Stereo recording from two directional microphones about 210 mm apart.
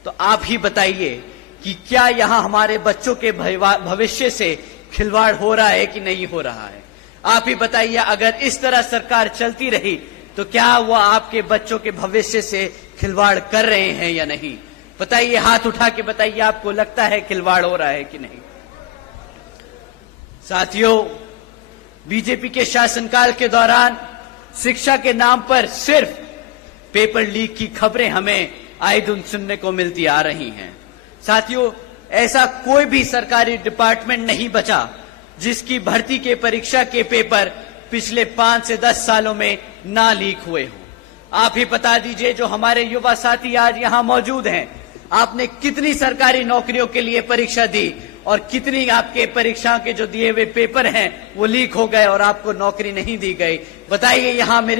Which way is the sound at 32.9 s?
25° left (ahead or behind).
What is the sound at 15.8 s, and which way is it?
A man's voice, 30° left (ahead or behind).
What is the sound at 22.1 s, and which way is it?
A man's voice, 30° left (ahead or behind).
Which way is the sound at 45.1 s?
40° left (ahead or behind).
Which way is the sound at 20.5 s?
25° left (ahead or behind).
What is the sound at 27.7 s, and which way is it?
A man's voice, 30° left (ahead or behind).